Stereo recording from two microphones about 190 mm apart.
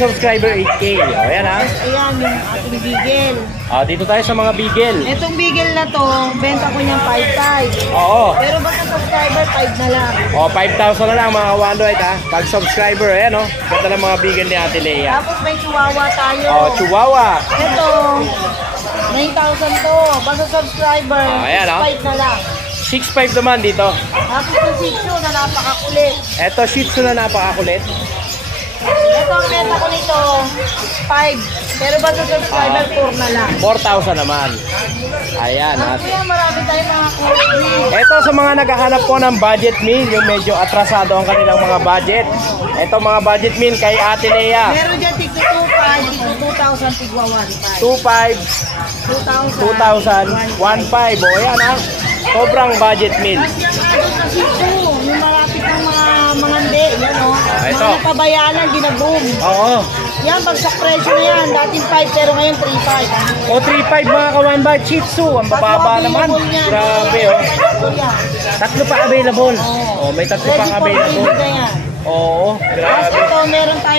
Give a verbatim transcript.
Subscriber eight K. O, ayan ha. Ayan yung ating bigel. Ah, dito tayo sa mga bigel. Itong bigel na to, benta ko niyang five five. Oo. Pero basta subscriber, five na lang. O, five thousand na lang mga Wonderite ha. Pag subscriber, ayan o. Ganda lang mga bigel ni Ate Lea. Tapos may chihuahua tayo. O, chihuahua. Ito, nine thousand to. Basta subscriber, oh, ayan, five na lang. six five naman dito. Tapos yung Shih Tzu na napakakulit. Ito, Shih Tzu na napakakulit. Ito ang benta ko nito, five. Pero ba sa subscriber, four na lang. four thousand naman. Ayan. At kaya marami tayong mga kursi. Ito sa mga naghahanap po ng budget meal, yung medyo atrasado ang kanilang mga budget. Ito mga budget meal kay Ate Lea. Meron dyan tig two five, tig two thousand, tig one five. two five, two thousand, one five. O yan ha. Sobrang budget meal. Yung malapit ng mga mangande, yan o. Ah, mga pabayanan, ginag-boom. Oo. Yan, bagsak presyo na yan. Dating five pero ngayon three five. O, three five mga ka-one by Shih Tzu. Ang bababa naman. Grabe o. Tatlo pa available. O, may tatlo pang available. Oo, grabe. Ito, meron tayo.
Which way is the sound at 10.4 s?
5° right (ahead or behind).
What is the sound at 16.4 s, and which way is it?
Speech, 5° right (ahead or behind).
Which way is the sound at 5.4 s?
Centre (ahead or behind).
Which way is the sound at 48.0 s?
10° right (ahead or behind).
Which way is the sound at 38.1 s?
15° right (ahead or behind).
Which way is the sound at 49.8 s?
10° right (ahead or behind).